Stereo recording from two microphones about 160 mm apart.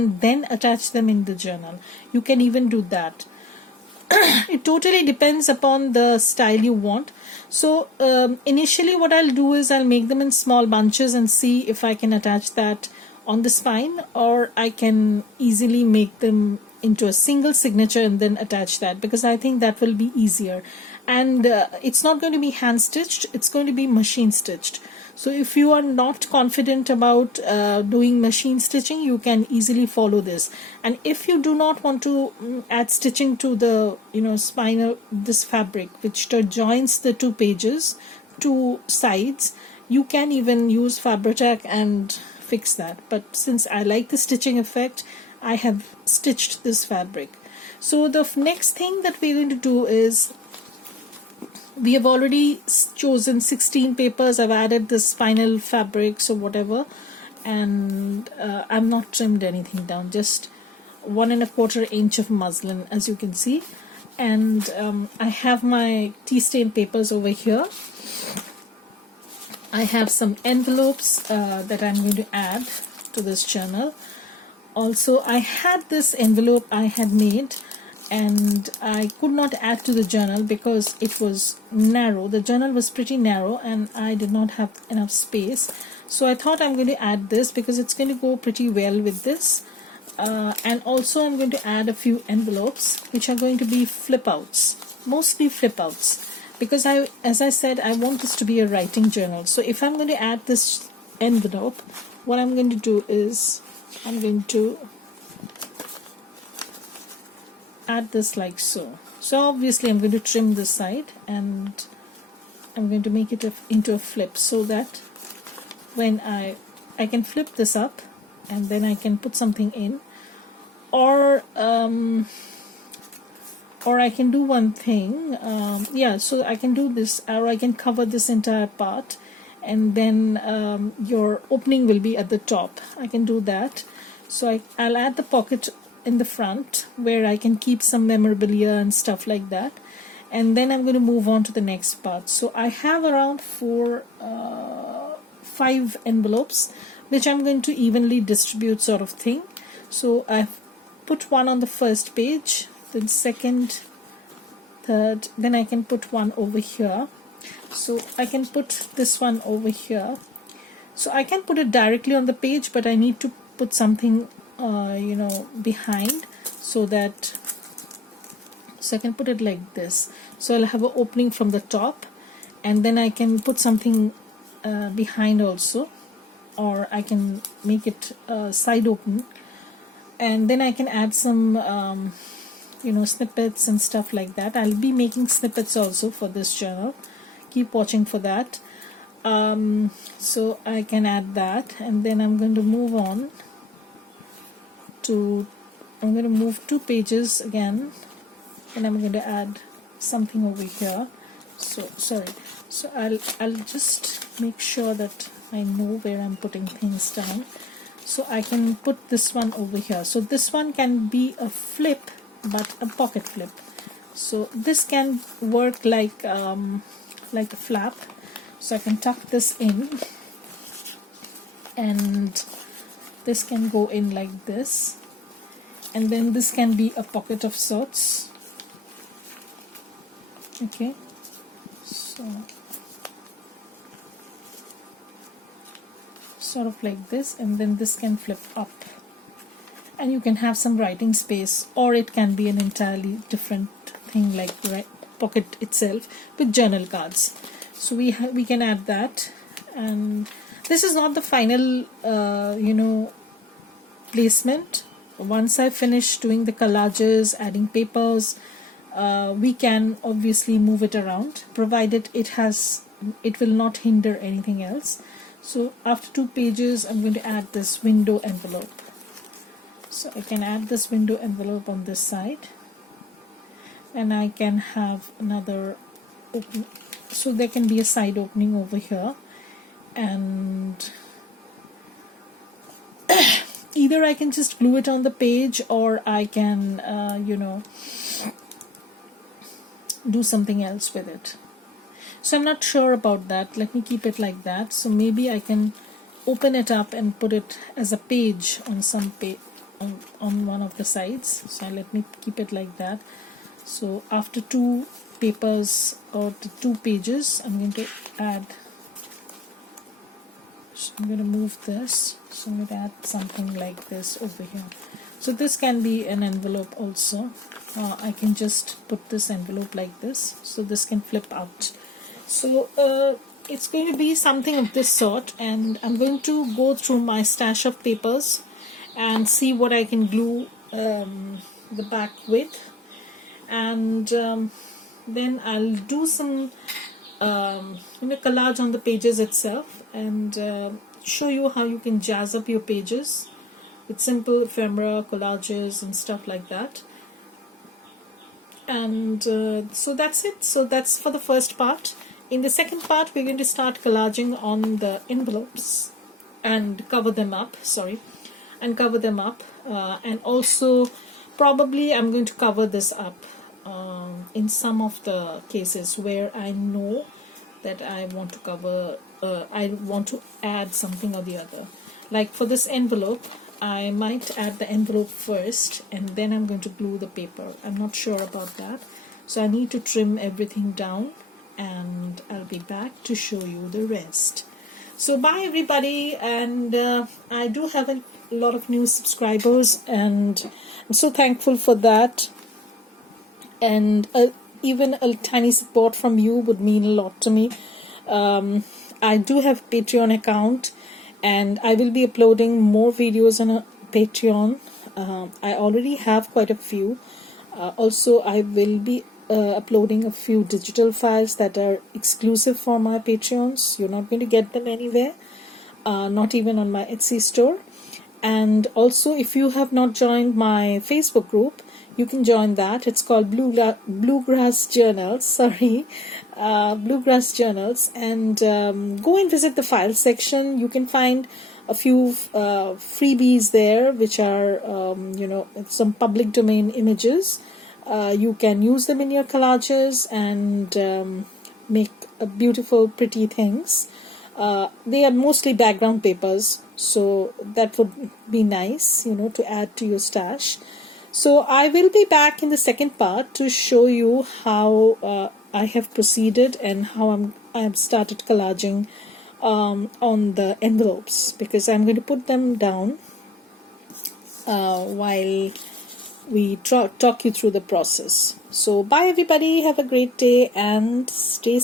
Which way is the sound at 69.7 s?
60° left (ahead or behind).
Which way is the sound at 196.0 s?
60° left (ahead or behind).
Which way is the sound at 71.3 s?
65° left (ahead or behind).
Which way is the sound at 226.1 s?
60° left (ahead or behind).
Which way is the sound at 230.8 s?
55° left (ahead or behind).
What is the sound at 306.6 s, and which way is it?
Speech, 55° left (ahead or behind).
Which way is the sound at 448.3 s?
35° left (ahead or behind).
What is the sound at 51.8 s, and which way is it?
Speech, 55° left (ahead or behind).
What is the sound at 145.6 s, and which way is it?
Speech, 60° left (ahead or behind).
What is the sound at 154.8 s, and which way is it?
Speech, 55° left (ahead or behind).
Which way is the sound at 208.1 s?
55° left (ahead or behind).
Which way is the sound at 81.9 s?
55° left (ahead or behind).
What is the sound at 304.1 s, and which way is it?
A woman's voice, 55° left (ahead or behind).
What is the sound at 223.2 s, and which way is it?
Speech, 50° left (ahead or behind).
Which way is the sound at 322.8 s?
45° left (ahead or behind).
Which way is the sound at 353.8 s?
45° left (ahead or behind).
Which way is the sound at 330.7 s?
50° left (ahead or behind).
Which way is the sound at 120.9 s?
60° left (ahead or behind).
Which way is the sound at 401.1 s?
40° left (ahead or behind).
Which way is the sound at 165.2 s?
60° left (ahead or behind).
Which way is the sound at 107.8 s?
55° left (ahead or behind).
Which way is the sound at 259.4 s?
55° left (ahead or behind).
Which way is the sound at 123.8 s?
50° left (ahead or behind).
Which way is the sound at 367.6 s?
50° left (ahead or behind).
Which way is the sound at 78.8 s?
45° left (ahead or behind).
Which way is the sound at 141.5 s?
55° left (ahead or behind).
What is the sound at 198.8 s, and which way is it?
Speech, 60° left (ahead or behind).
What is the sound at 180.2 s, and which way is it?
Speech, 50° left (ahead or behind).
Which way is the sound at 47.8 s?
50° left (ahead or behind).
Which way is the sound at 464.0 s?
45° left (ahead or behind).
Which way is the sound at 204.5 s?
60° left (ahead or behind).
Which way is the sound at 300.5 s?
60° left (ahead or behind).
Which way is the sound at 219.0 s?
60° left (ahead or behind).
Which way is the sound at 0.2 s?
55° left (ahead or behind).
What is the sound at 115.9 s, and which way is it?
Speech, 55° left (ahead or behind).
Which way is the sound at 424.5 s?
35° left (ahead or behind).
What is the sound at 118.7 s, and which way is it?
Speech, 55° left (ahead or behind).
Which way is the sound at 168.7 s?
55° left (ahead or behind).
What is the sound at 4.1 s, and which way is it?
Speech, 45° left (ahead or behind).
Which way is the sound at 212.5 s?
55° left (ahead or behind).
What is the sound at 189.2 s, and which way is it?
Speech, 50° left (ahead or behind).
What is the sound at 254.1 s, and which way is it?
A woman's voice, 60° left (ahead or behind).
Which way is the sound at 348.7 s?
50° left (ahead or behind).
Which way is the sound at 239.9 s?
65° left (ahead or behind).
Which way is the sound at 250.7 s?
60° left (ahead or behind).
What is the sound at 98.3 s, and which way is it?
Speech, 55° left (ahead or behind).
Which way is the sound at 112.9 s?
55° left (ahead or behind).